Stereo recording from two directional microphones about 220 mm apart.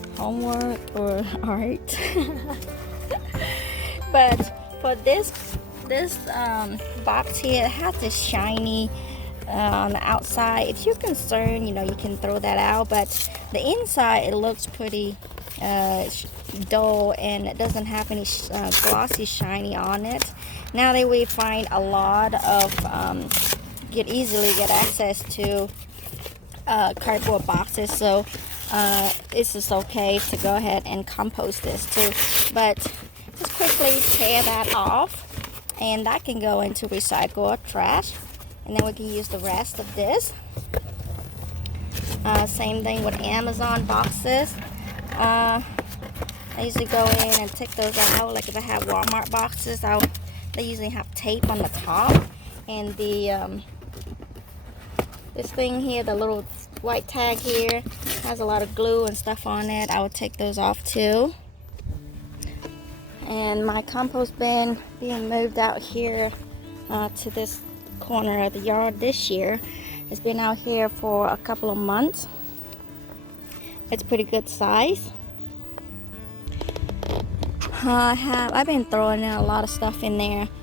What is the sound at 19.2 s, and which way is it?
A woman's voice, 35° left (ahead or behind).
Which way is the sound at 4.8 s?
35° left (ahead or behind).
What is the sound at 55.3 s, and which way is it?
A woman's voice, 25° left (ahead or behind).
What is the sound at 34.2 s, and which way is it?
Speech, 35° left (ahead or behind).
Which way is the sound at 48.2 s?
40° left (ahead or behind).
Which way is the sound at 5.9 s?
50° left (ahead or behind).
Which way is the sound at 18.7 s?
15° left (ahead or behind).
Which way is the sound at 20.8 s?
35° left (ahead or behind).